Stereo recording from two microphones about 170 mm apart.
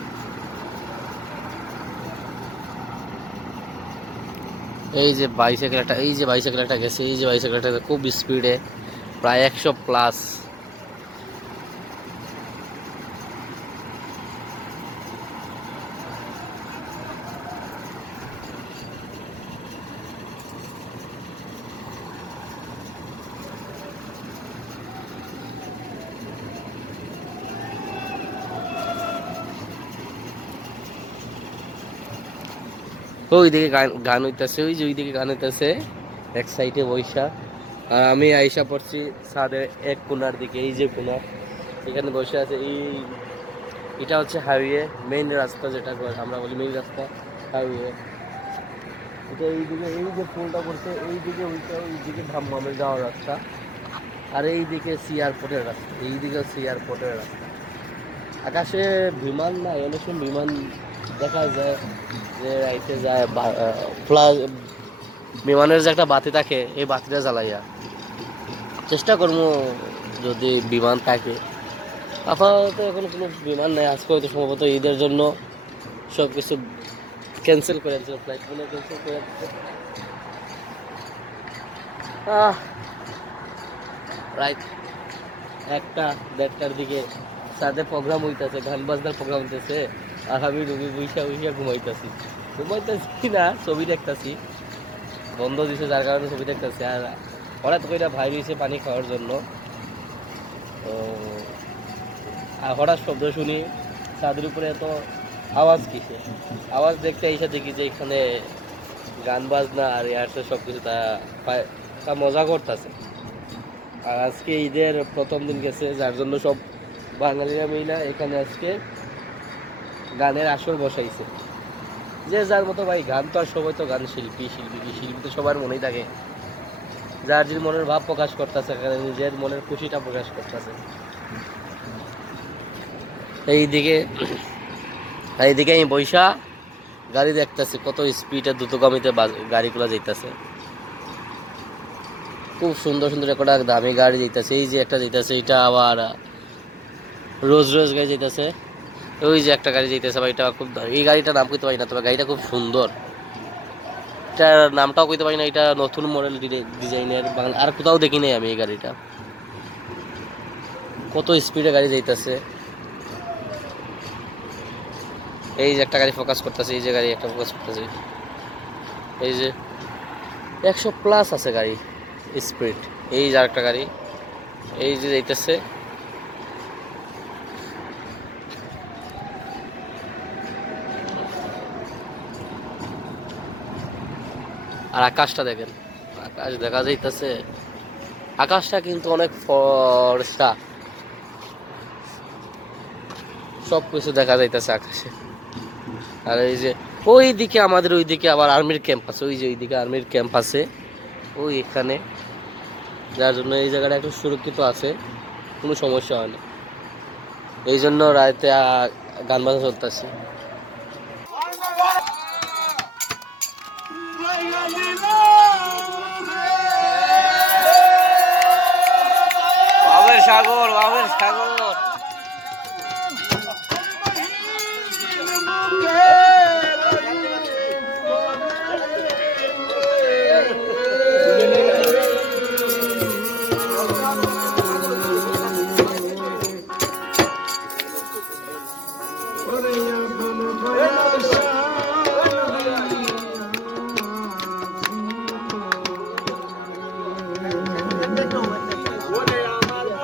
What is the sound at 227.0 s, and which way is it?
Music, 60° left (ahead or behind).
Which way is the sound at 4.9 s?
20° right (ahead or behind).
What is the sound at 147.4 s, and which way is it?
Speech, 40° right (ahead or behind).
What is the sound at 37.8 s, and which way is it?
A man's voice, 80° right.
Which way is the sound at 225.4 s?
5° right (ahead or behind).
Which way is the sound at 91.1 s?
35° right (ahead or behind).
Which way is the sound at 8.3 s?
20° right (ahead or behind).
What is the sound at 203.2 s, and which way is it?
Speech, 25° right (ahead or behind).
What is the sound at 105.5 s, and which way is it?
Speech, 40° right (ahead or behind).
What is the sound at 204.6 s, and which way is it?
Speech, 35° right (ahead or behind).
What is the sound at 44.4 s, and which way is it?
Speech, 10° right (ahead or behind).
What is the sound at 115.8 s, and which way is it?
Speech, 30° right (ahead or behind).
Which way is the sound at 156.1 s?
35° right (ahead or behind).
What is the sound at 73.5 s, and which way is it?
Speech, 50° right (ahead or behind).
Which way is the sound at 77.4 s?
75° right (ahead or behind).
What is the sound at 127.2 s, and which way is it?
Speech, 20° right (ahead or behind).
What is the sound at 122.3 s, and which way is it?
Speech, 25° right (ahead or behind).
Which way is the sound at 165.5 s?
5° left (ahead or behind).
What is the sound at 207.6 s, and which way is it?
Speech, 25° right (ahead or behind).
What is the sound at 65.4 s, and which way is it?
Speech, 10° right (ahead or behind).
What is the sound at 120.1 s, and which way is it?
Speech, 30° right (ahead or behind).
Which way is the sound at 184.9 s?
5° right (ahead or behind).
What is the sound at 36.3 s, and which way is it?
Speech, 20° right (ahead or behind).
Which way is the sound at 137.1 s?
20° right (ahead or behind).